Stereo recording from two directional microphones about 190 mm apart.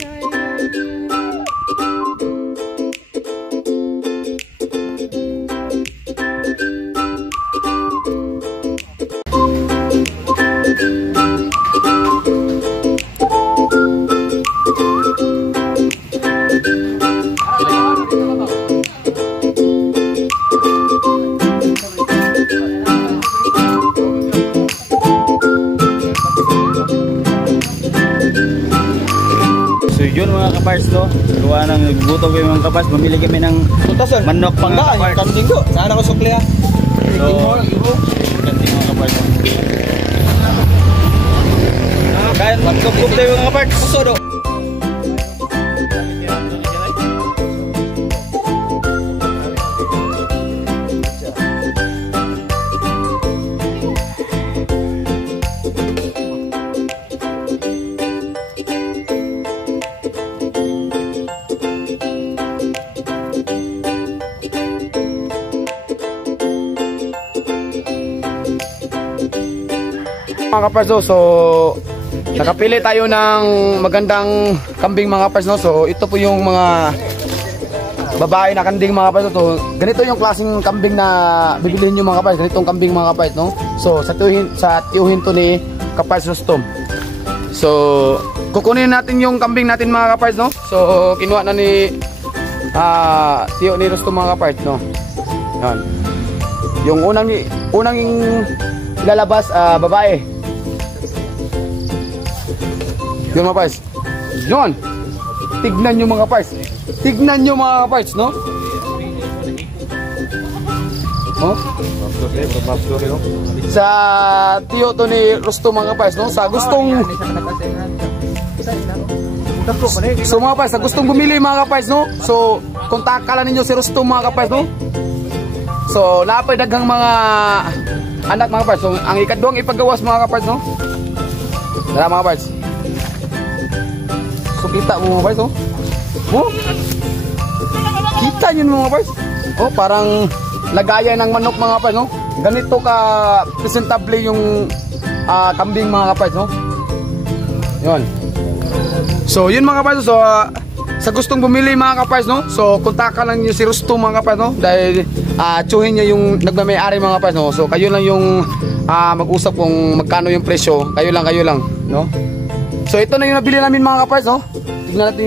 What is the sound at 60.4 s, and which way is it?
Music, 10° left (ahead or behind).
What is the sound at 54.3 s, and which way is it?
Music, centre (ahead or behind).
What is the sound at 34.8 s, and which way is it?
Speech, 25° left (ahead or behind).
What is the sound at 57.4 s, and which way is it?
Music, 5° left (ahead or behind).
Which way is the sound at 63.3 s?
10° left (ahead or behind).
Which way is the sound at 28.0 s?
Centre (ahead or behind).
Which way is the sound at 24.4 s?
Centre (ahead or behind).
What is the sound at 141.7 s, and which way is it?
Speech, 20° right (ahead or behind).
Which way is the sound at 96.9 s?
15° right (ahead or behind).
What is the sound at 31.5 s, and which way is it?
Speech, 10° right (ahead or behind).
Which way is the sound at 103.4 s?
15° right (ahead or behind).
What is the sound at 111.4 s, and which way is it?
Speech, 25° right (ahead or behind).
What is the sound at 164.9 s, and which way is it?
Music, 20° left (ahead or behind).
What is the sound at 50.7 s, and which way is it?
Music, centre (ahead or behind).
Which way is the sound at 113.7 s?
20° right (ahead or behind).